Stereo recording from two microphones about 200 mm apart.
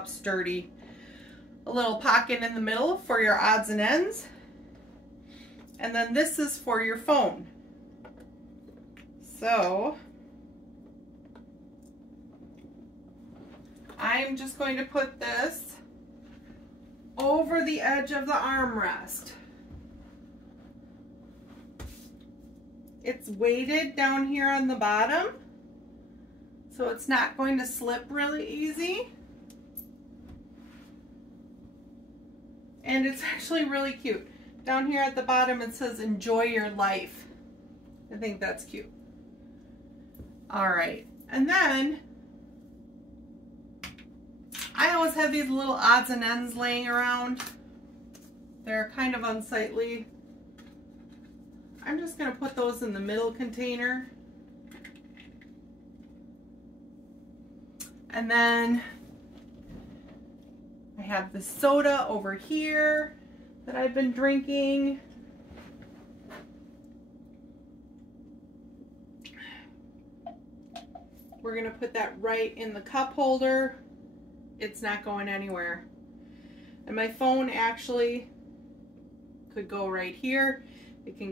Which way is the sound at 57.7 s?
Centre (ahead or behind).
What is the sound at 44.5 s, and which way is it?
Speech, 5° right (ahead or behind).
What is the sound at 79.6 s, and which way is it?
A woman's voice, centre (ahead or behind).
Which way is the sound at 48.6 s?
5° right (ahead or behind).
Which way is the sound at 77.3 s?
Centre (ahead or behind).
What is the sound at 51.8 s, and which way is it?
Speech, centre (ahead or behind).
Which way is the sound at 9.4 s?
5° left (ahead or behind).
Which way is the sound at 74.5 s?
Centre (ahead or behind).